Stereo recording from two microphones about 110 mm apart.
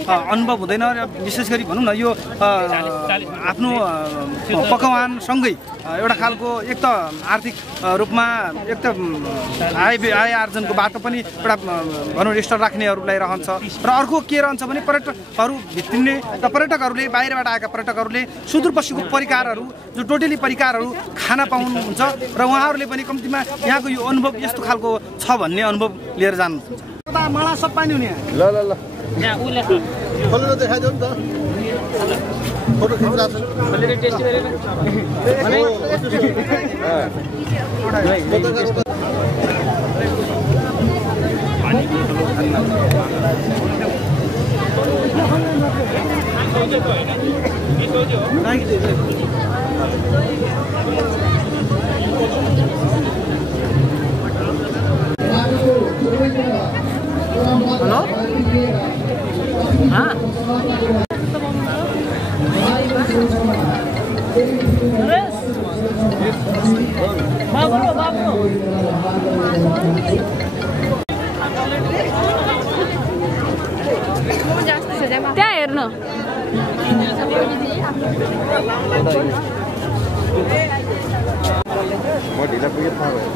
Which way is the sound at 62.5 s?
30° left (ahead or behind).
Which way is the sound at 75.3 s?
Centre (ahead or behind).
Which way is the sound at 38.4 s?
30° right (ahead or behind).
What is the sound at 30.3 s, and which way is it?
Speech, 30° right (ahead or behind).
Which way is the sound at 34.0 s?
40° left (ahead or behind).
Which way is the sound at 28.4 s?
5° left (ahead or behind).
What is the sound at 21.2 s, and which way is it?
Speech, centre (ahead or behind).